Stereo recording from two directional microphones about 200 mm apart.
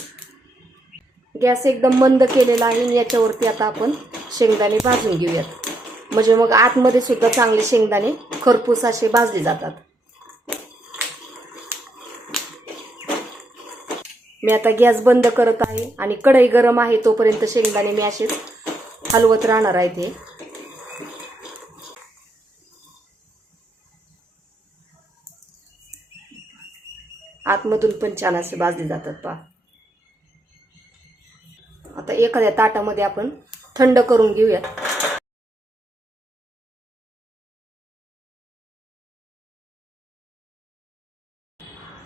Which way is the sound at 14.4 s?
10° right (ahead or behind).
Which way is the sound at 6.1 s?
20° right (ahead or behind).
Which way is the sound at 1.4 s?
15° right (ahead or behind).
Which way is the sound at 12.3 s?
Centre (ahead or behind).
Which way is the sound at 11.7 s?
10° right (ahead or behind).